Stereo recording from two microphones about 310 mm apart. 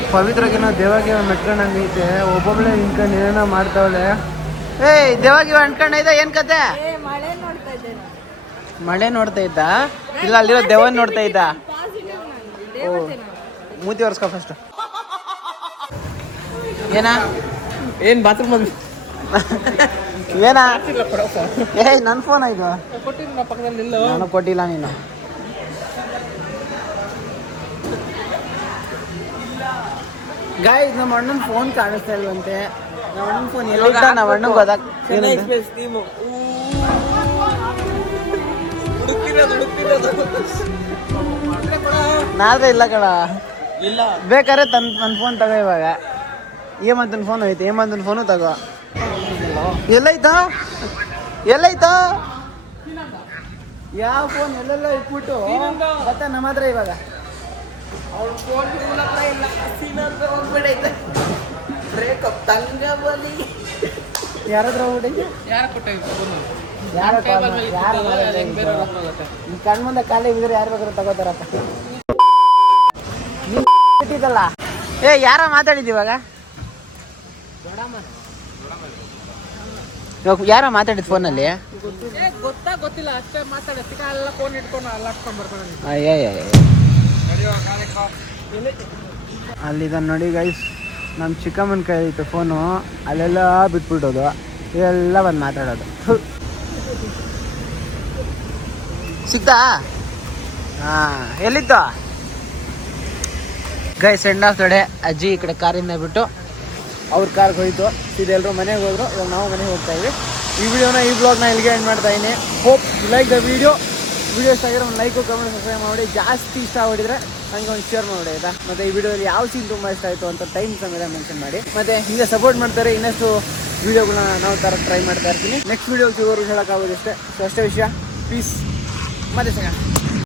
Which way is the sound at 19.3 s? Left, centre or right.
Centre.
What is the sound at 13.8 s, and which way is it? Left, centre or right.
Speech, centre.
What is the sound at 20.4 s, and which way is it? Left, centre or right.
Speech, centre.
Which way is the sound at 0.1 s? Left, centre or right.
Centre.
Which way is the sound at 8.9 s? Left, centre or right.
Centre.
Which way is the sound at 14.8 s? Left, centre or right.
Centre.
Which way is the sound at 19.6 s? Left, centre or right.
Left.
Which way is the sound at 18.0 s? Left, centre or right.
Left.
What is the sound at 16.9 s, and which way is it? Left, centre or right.
Speech, centre.